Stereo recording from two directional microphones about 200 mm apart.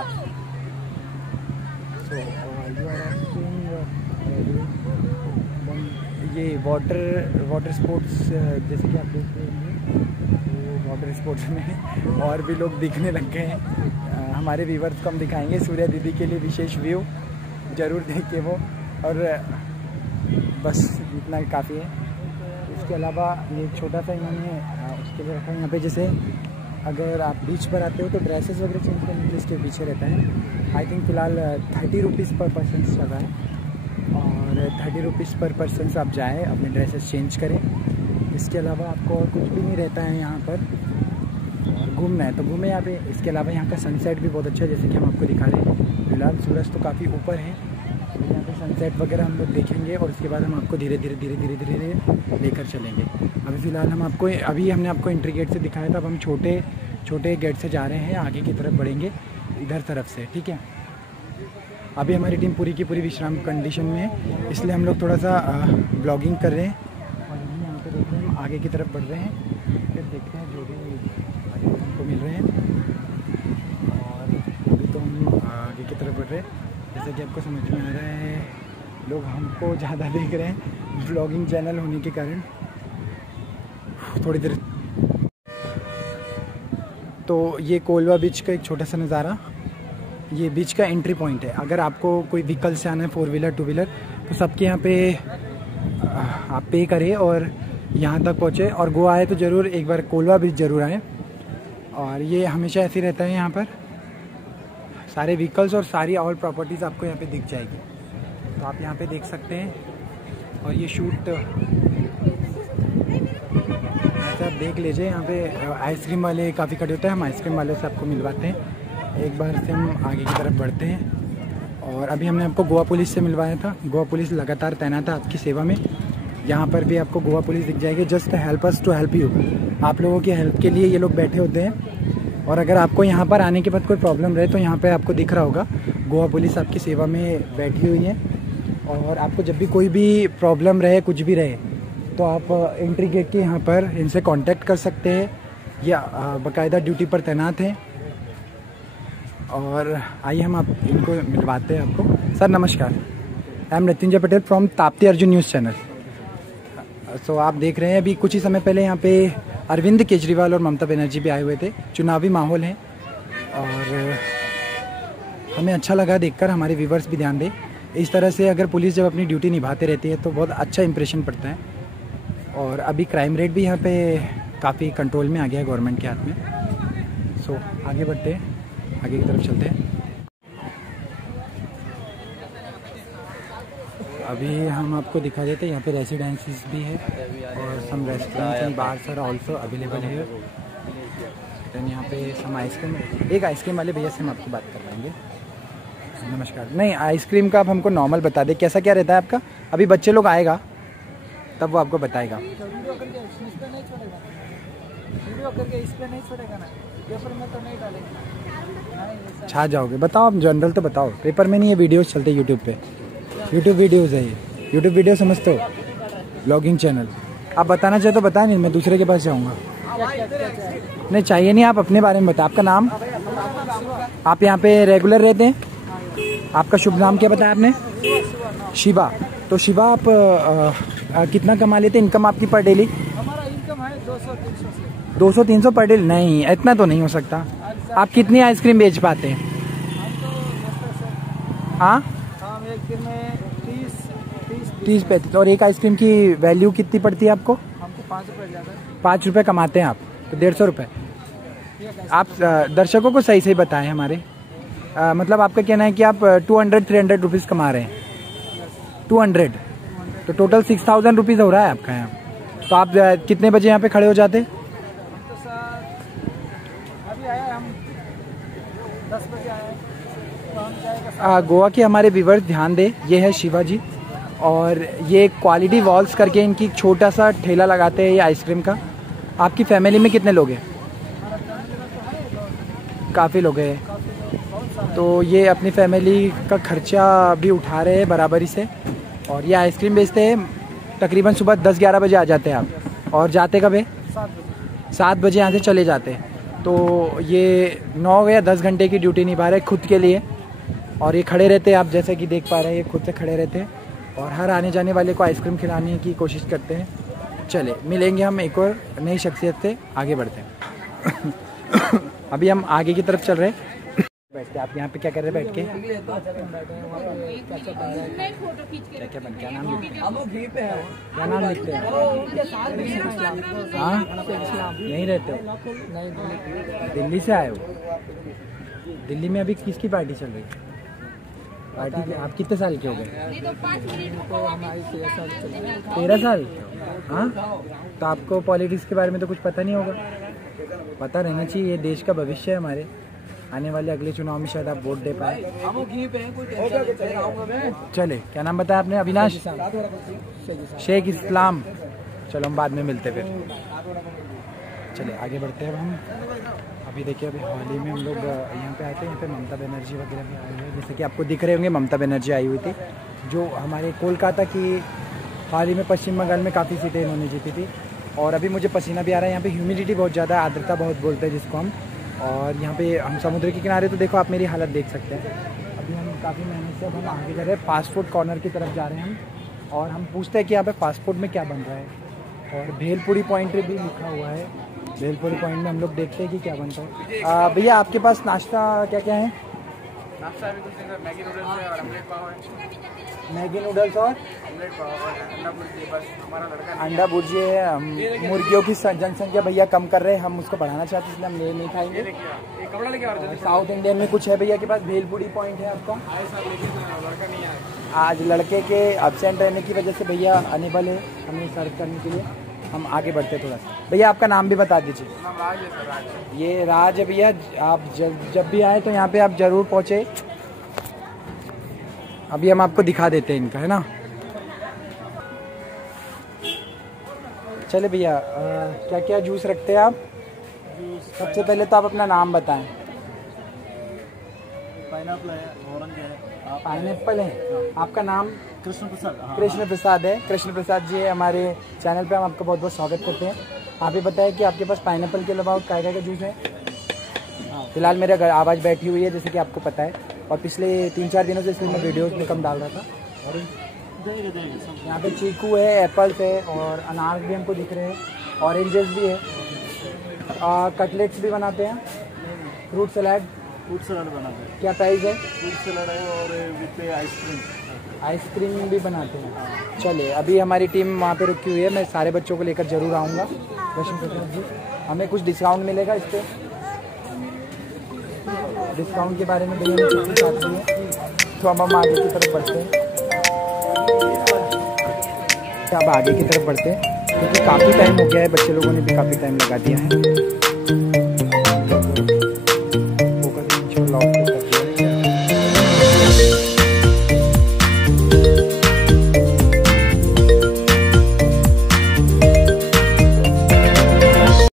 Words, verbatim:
So uh, you are asking uh, ये water water sports जैसे कि आप देख रहे हैं, तो वाटर स्पोर्ट्स में और भी लोग दिखने लग गए हैं। हमारे व्यूवर्स को हम दिखाएंगे सूर्या दीदी के लिए विशेष व्यू, ज़रूर देखिए वो। और बस इतना काफ़ी है। उसके अलावा ये छोटा सा इन्होंने उसके लिए रखा है यहाँ पे, जैसे अगर आप बीच पर आते हो तो ड्रेसेस वगैरह चेंज करने के लिए इसके पीछे रहता है। आई थिंक फ़िलहाल थर्टी रुपीज़ पर पर्सन चल रहा है, और थर्टी रुपीज़ पर पर्सन से आप जाएँ अपने ड्रेसेस चेंज करें। इसके अलावा आपको और कुछ भी नहीं रहता है यहाँ पर, घूमना है तो घूमे यहाँ पे। इसके अलावा यहाँ का सनसेट भी बहुत अच्छा है, जैसे कि हम आपको दिखा रहे हैं। फिलहाल सूरज तो काफ़ी ऊपर है, तो यहाँ पे सनसेट वगैरह हम लोग देखेंगे, और उसके बाद हम आपको धीरे धीरे धीरे धीरे धीरे धीरे लेकर चलेंगे। अभी फ़िलहाल हम आपको अभी हमने आपको एंट्री गेट से दिखाया था, अब हम छोटे छोटे गेट से जा रहे हैं, आगे की तरफ बढ़ेंगे इधर तरफ से, ठीक है। अभी हमारी टीम पूरी की पूरी विश्राम कंडीशन में है, इसलिए हम लोग थोड़ा सा ब्लॉगिंग कर रहे हैं, और यहाँ पर देख रहे हैं हम आगे की तरफ बढ़ रहे हैं। फिर देखते हैं जो भी हमको मिल रहे हैं, और अभी तो हम आगे की तरफ बढ़ रहे हैं। जैसा कि आपको समझ में आ रहा है, लोग हमको ज़्यादा देख रहे हैं ब्लॉगिंग चैनल होने के कारण। थोड़ी देर तो ये कोलवा बीच का एक छोटा सा नज़ारा, ये बीच का एंट्री पॉइंट है। अगर आपको कोई व्हीकल से आना है, फोर व्हीलर टू व्हीलर, तो सबके यहाँ पे आप पे करें और यहाँ तक पहुँचे। और गोवा आए तो ज़रूर एक बार कोलवा बीच ज़रूर आए, और ये हमेशा ऐसे रहता है। यहाँ पर सारे व्हीकल्स और सारी ऑल प्रॉपर्टीज़ आपको यहाँ पे दिख जाएगी, तो आप यहाँ पे देख सकते हैं। और ये शूट ऐसा आप देख लीजिए, यहाँ पे आइसक्रीम वाले काफ़ी खड़े होते हैं, हम आइसक्रीम वाले से आपको मिलवाते हैं। एक बार से हम आगे की तरफ बढ़ते हैं, और अभी हमने आपको गोवा पुलिस से मिलवाया था। गोवा पुलिस लगातार तैनात है आपकी सेवा में। यहाँ पर भी आपको गोवा पुलिस दिख जाएगी, just help us to help you. आप लोगों की हेल्प के लिए ये लोग बैठे होते हैं। और अगर आपको यहाँ पर आने के बाद कोई प्रॉब्लम रहे, तो यहाँ पे आपको दिख रहा होगा गोवा पुलिस आपकी सेवा में बैठी हुई है। और आपको जब भी कोई भी प्रॉब्लम रहे, कुछ भी रहे, तो आप एंट्री गेट के यहाँ पर इनसे कांटेक्ट कर सकते हैं, या बाकायदा ड्यूटी पर तैनात हैं। और आइए हम आप इनको मिलवाते हैं आपको। सर नमस्कार, I am Mrityunjay Patel from Tapti Arjun news channel. सो आप देख रहे हैं अभी कुछ ही समय पहले यहाँ पे अरविंद केजरीवाल और ममता बनर्जी भी आए हुए थे। चुनावी माहौल है, और हमें अच्छा लगा देखकर। हमारे व्यूवर्स भी ध्यान दें, इस तरह से अगर पुलिस जब अपनी ड्यूटी निभाते रहती है तो बहुत अच्छा इंप्रेशन पड़ता है। और अभी क्राइम रेट भी यहाँ पे काफ़ी कंट्रोल में आ गया है गवर्नमेंट के हाथ में। सो आगे बढ़ते हैं, आगे की तरफ चलते हैं। अभी हम आपको दिखा देते हैं, यहाँ पे रेसिडेंसीज भी है, और सम restaurants and bars are also available है। देन यहाँ पे सम आइसक्रीम, एक आइसक्रीम वाले भैया से हम आपको बात करवाएंगे। नमस्कार। नहीं, आइसक्रीम का आप हमको नॉर्मल बता दें, कैसा क्या रहता है आपका? अभी बच्चे लोग आएगा तब वो आपको बताएगा। वीडियो करके इस पे नहीं छोड़ेगा, वीडियो करके इस पे नहीं छोड़ेगा ना, पेपर में तो नहीं डालेगा। छा जाओगे, बताओ आप जनरल तो बताओ। पेपर में नहीं है, वीडियोस चलते यूट्यूब पे, यूट्यूब वीडियोस है ये, यूट्यूब वीडियो समझते हो, ब्लॉगिंग चैनल। आप बताना चाहे तो बताए, नहीं मैं दूसरे के पास जाऊँगा। नहीं चाहिए नहीं, आप अपने बारे में बताओ। आपका नाम? आप यहाँ पे रेगुलर रहते हैं? आपका शुभ नाम क्या बताया आपने? शिवा। तो शिवा आप आ, आ, कितना कमा लेते हैं? इनकम आपकी पर डेली? हमारा इनकम है दो सौ तीन सौ से। दो सौ तीन सौ पर डेली? नहीं, इतना तो नहीं हो सकता। आप कितनी आइसक्रीम बेच पाते हैं? हाँ, हम एक दिन में तीस तीस पैंतीस। और एक आइसक्रीम की वैल्यू कितनी पड़ती है आपको? हमको पाँच रुपये ज़्यादा। पाँच रुपये कमाते हैं आप, तो डेढ़ सौ रुपये। आप दर्शकों को सही सही बताएं हमारे, आ, मतलब आपका कहना है कि आप two hundred three hundred rupees कमा रहे हैं, टू हंड्रेड, तो टोटल सिक्स थाउजेंड रुपीज़ हो रहा है आपका यहाँ। तो आप कितने बजे यहाँ पे खड़े हो जाते? तो सर अभी आए हम दस बजे आए, तो हम जाएगा। गोवा के हमारे व्यूअर्स ध्यान दे, ये है शिवाजी और ये क्वालिटी वॉल्स करके इनकी छोटा सा ठेला लगाते हैं ये आइसक्रीम का। आपकी फैमिली में कितने लोग हैं? काफ़ी लोग हैं। तो ये अपनी फैमिली का खर्चा भी उठा रहे हैं बराबरी से और ये आइसक्रीम बेचते हैं। तकरीबन सुबह दस ग्यारह बजे आ जाते हैं आप और जाते कब है? सात बजे सात बजे यहाँ से चले जाते हैं। तो ये नौ या दस घंटे की ड्यूटी निभा रहे खुद के लिए और ये खड़े रहते हैं, आप जैसे कि देख पा रहे हैं ये खुद से खड़े रहते हैं और हर आने जाने वाले को आइसक्रीम खिलाने की कोशिश करते हैं। चले मिलेंगे हम एक और नई शख्सियत से, आगे बढ़ते हैं। अभी हम आगे की तरफ चल रहे हैं। बैठते आप यहाँ पे क्या कर रहे हैं बैठ के? क्या क्या बन क्या नाम लिखते हैं? क्या नाम लिखते हैं? हाँ यहीं रहते हो? दिल्ली से आए हो? दिल्ली में अभी किसकी पार्टी चल रही है? पार्टी आप कितने साल के हो गए? तेरह साल। हाँ तो आपको पॉलिटिक्स के बारे में तो कुछ पता नहीं होगा, पता रहना चाहिए, ये देश का भविष्य है हमारे। आने वाले अगले चुनाव में शायद आप वोट दे पाए। चले क्या नाम बताया आपने? अविनाश शेख इस्लाम। चलो हम बाद में मिलते फिर। चले आगे बढ़ते हैं अब हम। अभी देखिए अभी हाल ही में हम लोग यहाँ पे आए थे, यहाँ पे ममता बनर्जी वगैरह भी आई हुई, जैसे कि आपको दिख रहे होंगे ममता बनर्जी आई हुई थी, जो हमारे कोलकाता की हाल ही में पश्चिम बंगाल में काफ़ी सीटें इन्होंने जीती थी। और अभी मुझे पसीना भी आ रहा है, यहाँ पे ह्यूमिडिटी बहुत ज़्यादा है, आर्द्रता बहुत बोलते हैं जिसको हम। और यहाँ पे हम समुद्र के किनारे, तो देखो आप मेरी हालत देख सकते हैं। अभी हम काफ़ी मेहनत से अब हम आगे जा रहे हैं, फास्ट फूड कॉर्नर की तरफ जा रहे हैं हम और हम पूछते हैं कि यहाँ पे फास्ट फूड में क्या बन रहा है। और भेलपुरी पॉइंट भी लिखा हुआ है, भेलपुरी पॉइंट में हम लोग देखते हैं कि क्या बनता है। भैया आपके पास नाश्ता क्या क्या है? नाश्ता भी कुछ नहीं, मैगी नूडल्स है और ऑमलेट पाव है। मैगी नूडल्स और ऑमलेट पाव और अंडा भुर्जी। बस हमारा लड़का अंडा भुर्जी है। हम मुर्गियों की जनसंख्या भैया कम कर रहे हैं, हम उसको बढ़ाना चाहते हैं इसलिए हम ले नहीं खाएंगे। साउथ इंडियन में कुछ है भैया के पास? भेलपुरी पॉइंट है आपका? लड़का नहीं है आज, लड़के के एब्सेंट रहने की वजह से भैया अनेबल है हमें सर्व करने के लिए। हम आगे बढ़ते थोड़ा सा। भैया आपका नाम भी बता दीजिए। राज है सर, राज। ये राज है भैया। आप जब जब भी आए तो यहाँ पे आप ज़रूर पहुँचे। अभी हम आपको दिखा देते हैं इनका, है ना। चले भैया क्या क्या जूस रखते हैं आप? जूस सबसे पहले तो आप अपना नाम बताएं। पाइनएप्पल है, ऑरेंज है। पाइनएप्पल है। आपका नाम? कृष्ण प्रसाद। कृष्ण प्रसाद है। कृष्ण प्रसाद जी हमारे चैनल पे हम आपका बहुत बहुत स्वागत करते हैं। आप ही बताएं कि आपके पास पाइनएप्पल के अलावा क्या क्या का जूस है? फिलहाल मेरे घर आवाज़ बैठी हुई है जैसे कि आपको पता है, और पिछले तीन चार दिनों से इसलिए मैं वीडियोस में कम डाल रहा था। और यहाँ पे चीकू है, एप्पल्स है और अनार भी हमको दिख रहे हैं, ऑरेंजेस भी है। कटलेट्स भी बनाते हैं, फ्रूट सलाद। फ्रूट सलाद बनाते हैं। क्या प्राइस है? फ्रूट सलाद है और विद आइसक्रीम। आइसक्रीम भी बनाते हैं। चलिए अभी हमारी टीम वहाँ पे रुकी हुई है, मैं सारे बच्चों को लेकर ज़रूर आऊँगा। कृष्ण प्रसाद जी हमें कुछ डिस्काउंट मिलेगा इस पर? डिस्काउंट के बारे में भैया ने बात की है, तो अब हम आगे की तरफ बढ़ते हैं। अब आगे की तरफ बढ़ते हैं क्योंकि काफ़ी टाइम हो गया है, बच्चे लोगों ने भी काफ़ी टाइम लगा दिया है।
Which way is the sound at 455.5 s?
15° left (ahead or behind).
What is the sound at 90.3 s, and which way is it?
Speech, centre (ahead or behind).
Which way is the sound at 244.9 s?
20° right (ahead or behind).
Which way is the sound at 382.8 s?
10° left (ahead or behind).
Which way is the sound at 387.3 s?
15° left (ahead or behind).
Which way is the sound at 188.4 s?
Centre (ahead or behind).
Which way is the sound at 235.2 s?
15° right (ahead or behind).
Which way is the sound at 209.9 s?
25° right (ahead or behind).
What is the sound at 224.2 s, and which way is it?
Speech, 10° right (ahead or behind).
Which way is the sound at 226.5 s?
10° right (ahead or behind).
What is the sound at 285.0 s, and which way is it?
Speech, centre (ahead or behind).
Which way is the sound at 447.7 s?
10° left (ahead or behind).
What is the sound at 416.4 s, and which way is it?
A man's voice, 30° left (ahead or behind).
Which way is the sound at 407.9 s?
10° left (ahead or behind).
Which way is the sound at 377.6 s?
10° left (ahead or behind).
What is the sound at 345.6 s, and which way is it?
Speech, 35° right (ahead or behind).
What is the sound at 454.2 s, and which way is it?
Speech, 25° right (ahead or behind).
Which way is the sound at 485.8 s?
Centre (ahead or behind).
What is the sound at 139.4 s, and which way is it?
Speech, 30° left (ahead or behind).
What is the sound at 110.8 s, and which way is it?
Speech, 5° right (ahead or behind).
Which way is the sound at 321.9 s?
50° right (ahead or behind).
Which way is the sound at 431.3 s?
20° left (ahead or behind).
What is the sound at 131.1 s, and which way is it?
Speech, 15° left (ahead or behind).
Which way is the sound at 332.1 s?
20° left (ahead or behind).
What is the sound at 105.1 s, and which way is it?
Speech, centre (ahead or behind).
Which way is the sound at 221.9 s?
20° right (ahead or behind).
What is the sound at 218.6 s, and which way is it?
Speech, 30° right (ahead or behind).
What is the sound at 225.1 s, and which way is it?
Speech, 25° right (ahead or behind).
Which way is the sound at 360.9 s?
15° left (ahead or behind).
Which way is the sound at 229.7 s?
30° right (ahead or behind).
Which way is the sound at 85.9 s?
10° right (ahead or behind).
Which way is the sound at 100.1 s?
15° right (ahead or behind).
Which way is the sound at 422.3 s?
10° left (ahead or behind).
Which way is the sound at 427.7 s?
5° left (ahead or behind).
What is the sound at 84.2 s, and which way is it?
Speech, 10° left (ahead or behind).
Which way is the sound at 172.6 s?
5° right (ahead or behind).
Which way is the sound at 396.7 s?
10° left (ahead or behind).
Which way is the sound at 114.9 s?
5° left (ahead or behind).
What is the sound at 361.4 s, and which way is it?
Speech, 5° left (ahead or behind).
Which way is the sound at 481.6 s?
Centre (ahead or behind).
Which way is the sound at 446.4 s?
25° right (ahead or behind).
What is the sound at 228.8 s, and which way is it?
Speech, 45° right (ahead or behind).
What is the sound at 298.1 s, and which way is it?
Speech, centre (ahead or behind).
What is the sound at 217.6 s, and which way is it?
Speech, 10° right (ahead or behind).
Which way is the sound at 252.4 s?
5° right (ahead or behind).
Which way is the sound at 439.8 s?
20° left (ahead or behind).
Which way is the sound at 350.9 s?
5° left (ahead or behind).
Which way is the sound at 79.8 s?
5° left (ahead or behind).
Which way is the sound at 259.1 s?
10° right (ahead or behind).